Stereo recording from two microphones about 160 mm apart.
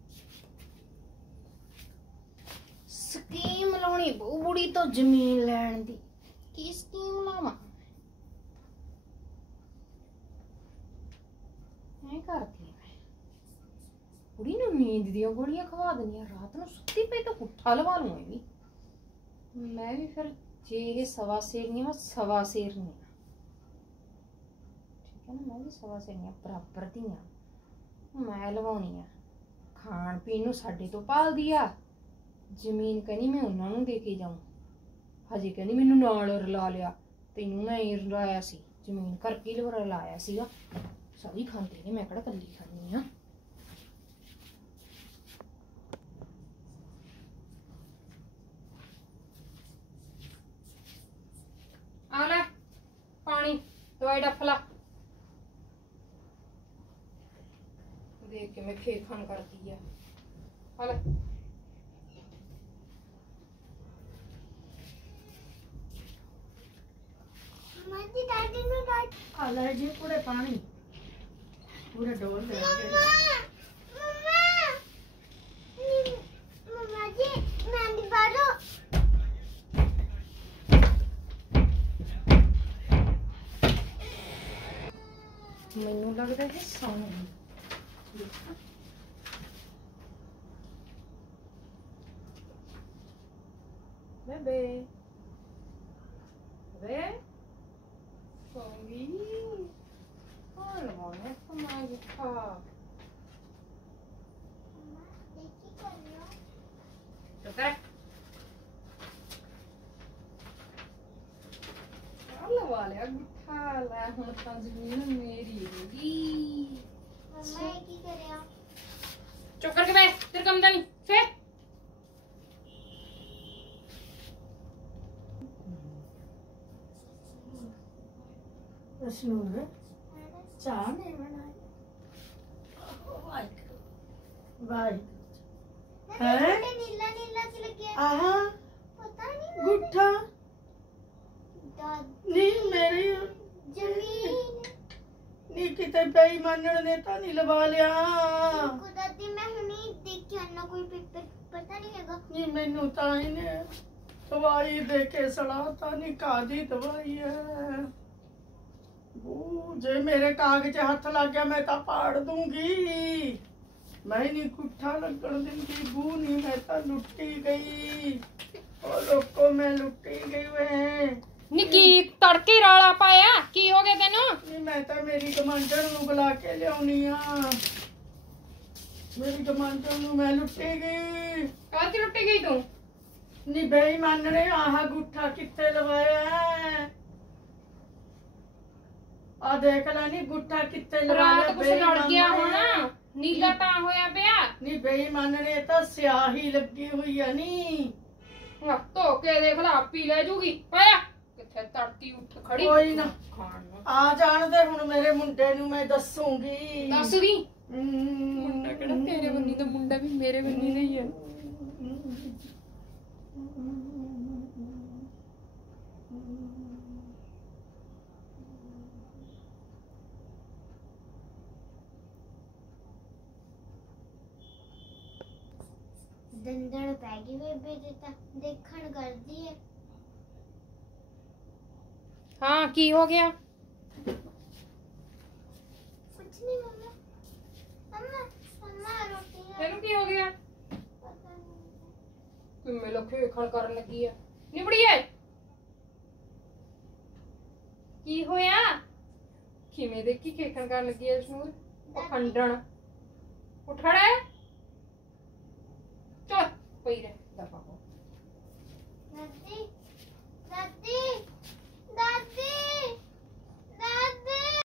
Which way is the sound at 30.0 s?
10° left (ahead or behind).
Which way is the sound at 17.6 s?
15° left (ahead or behind).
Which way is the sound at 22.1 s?
15° left (ahead or behind).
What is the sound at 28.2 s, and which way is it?
A woman's voice, 10° left (ahead or behind).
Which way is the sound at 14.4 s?
10° left (ahead or behind).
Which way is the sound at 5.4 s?
15° left (ahead or behind).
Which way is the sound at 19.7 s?
15° left (ahead or behind).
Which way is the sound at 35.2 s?
10° left (ahead or behind).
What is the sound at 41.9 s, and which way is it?
Speech, 50° left (ahead or behind).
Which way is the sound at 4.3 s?
5° left (ahead or behind).